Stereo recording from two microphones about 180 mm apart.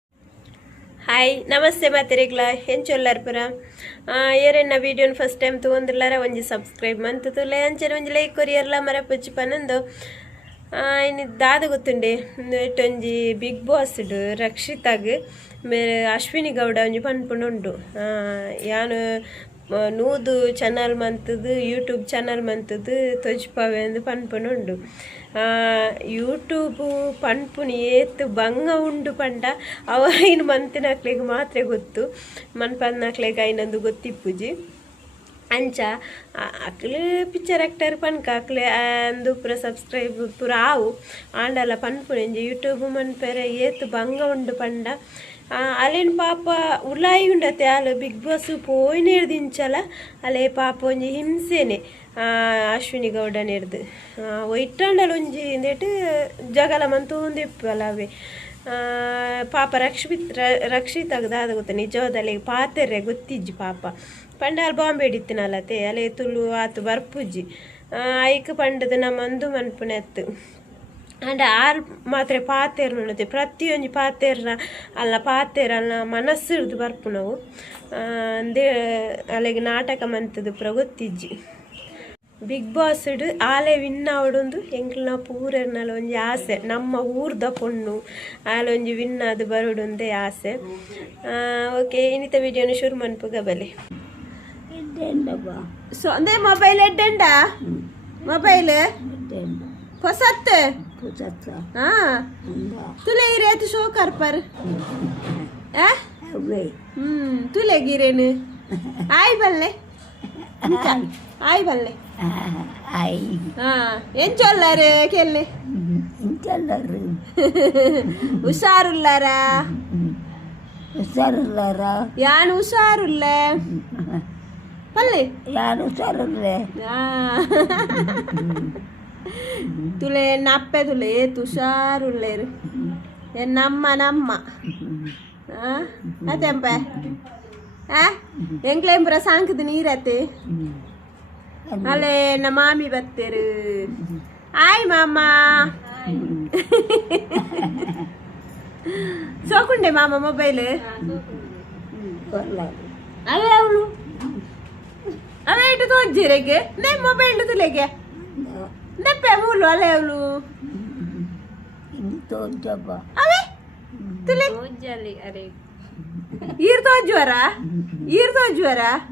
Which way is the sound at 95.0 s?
10° left (ahead or behind).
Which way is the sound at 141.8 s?
10° right (ahead or behind).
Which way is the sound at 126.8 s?
20° right (ahead or behind).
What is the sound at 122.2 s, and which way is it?
A woman's voice, 20° right (ahead or behind).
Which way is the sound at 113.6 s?
25° right (ahead or behind).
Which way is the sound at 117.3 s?
20° right (ahead or behind).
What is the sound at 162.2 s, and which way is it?
Speech, 20° left (ahead or behind).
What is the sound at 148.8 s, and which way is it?
A woman's voice, 10° right (ahead or behind).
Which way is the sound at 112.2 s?
10° left (ahead or behind).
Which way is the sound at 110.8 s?
25° right (ahead or behind).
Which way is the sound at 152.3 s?
15° left (ahead or behind).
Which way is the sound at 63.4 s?
Centre (ahead or behind).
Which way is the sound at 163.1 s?
Centre (ahead or behind).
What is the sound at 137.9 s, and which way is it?
A child's voice, 20° right (ahead or behind).